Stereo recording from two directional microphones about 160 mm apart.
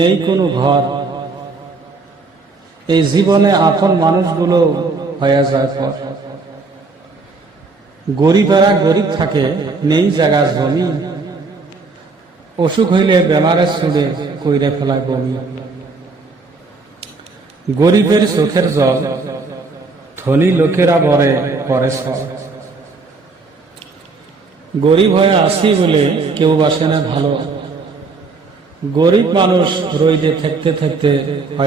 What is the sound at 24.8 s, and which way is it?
A man's voice, 35° right (ahead or behind).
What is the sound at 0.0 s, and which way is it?
A man's voice, 30° right (ahead or behind).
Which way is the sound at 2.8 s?
30° right (ahead or behind).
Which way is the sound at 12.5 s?
30° right (ahead or behind).